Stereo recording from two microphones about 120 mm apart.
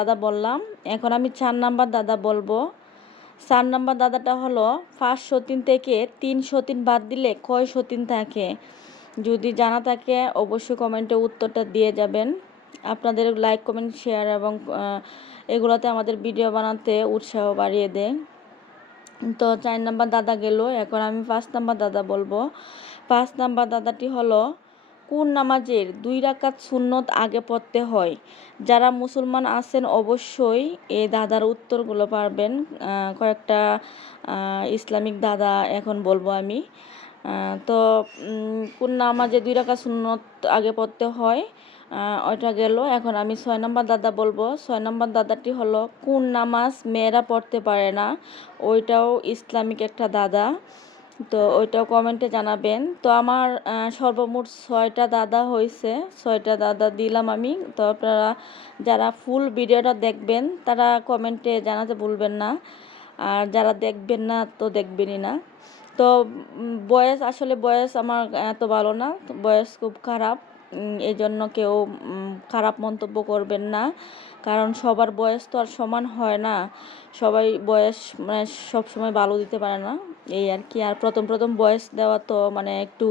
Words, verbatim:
দাদা বললাম। এখন আমি চার নাম্বার দাদা বলবো। চার নাম্বার দাদাটা হলো পাঁচ সতিন থেকে তিন সতিন বাদ দিলে কয় সতিন থাকে? যদি জানা থাকে অবশ্যই কমেন্টে উত্তরটা দিয়ে যাবেন। আপনাদের লাইক কমেন্ট শেয়ার এবং এগুলোতে আমাদের ভিডিও বানাতে উৎসাহ বাড়িয়ে দেয়। তো চার নাম্বার দাদা গেল। এখন আমি পাঁচ নাম্বার দাদা বলবো। পাঁচ নাম্বার দাদাটি হলো কোন নামাজের দুই রাকাত সুন্নত আগে পড়তে হয়? যারা মুসলমান আছেন অবশ্যই এই দাদার উত্তরগুলো পারবেন। কয়েকটা ইসলামিক দাদা এখন বলবো আমি। তো কোন নামাজে দুই রাকাত সুন্নত আগে পড়তে হয় ওইটা গেল। এখন আমি ছয় নম্বর দাদা বলবো। ছয় নম্বর দাদাটি হলো কোন নামাজ মেয়েরা পড়তে পারে না? ওইটাও ইসলামিক একটা দাদা, তো ওইটাও কমেন্টে জানাবেন। তো আমার সর্বমোট ছয়টা দাদা হয়েছে, ছয়টা দাদা দিলাম আমি। তো আপনারা যারা ফুল ভিডিওটা দেখবেন তারা কমেন্টে জানাতে ভুলবেন না, আর যারা দেখবেন না তো দেখবেনই না। তো বয়স আসলে বয়স আমার এত ভালো না, বয়স খুব খারাপ, এই জন্য কেউ খারাপ মন্তব্য করবেন না, কারণ সবার বয়স তো আর সমান হয় না, সবাই বয়স মানে সবসময় ভালো দিতে পারে না, এই আর কি। আর প্রথম প্রথম বয়স দেওয়া তো মানে একটু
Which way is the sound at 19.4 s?
45° left (ahead or behind).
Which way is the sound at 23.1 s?
55° left (ahead or behind).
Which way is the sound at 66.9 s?
50° left (ahead or behind).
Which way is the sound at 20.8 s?
40° left (ahead or behind).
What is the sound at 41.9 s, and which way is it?
A woman's voice, 50° left (ahead or behind).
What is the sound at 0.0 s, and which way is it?
A woman's voice, 50° left (ahead or behind).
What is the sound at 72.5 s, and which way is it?
Speech, 50° left (ahead or behind).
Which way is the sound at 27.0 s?
60° left (ahead or behind).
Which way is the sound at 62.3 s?
45° left (ahead or behind).